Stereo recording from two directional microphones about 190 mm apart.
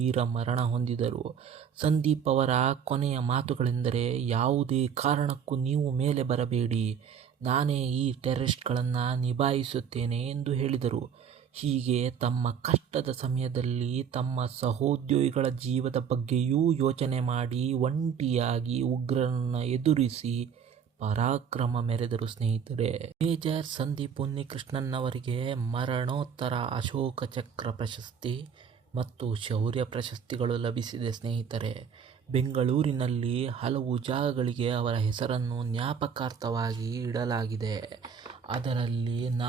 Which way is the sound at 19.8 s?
30° right (ahead or behind).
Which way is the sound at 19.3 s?
20° right (ahead or behind).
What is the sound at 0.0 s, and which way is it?
Speech, 30° right (ahead or behind).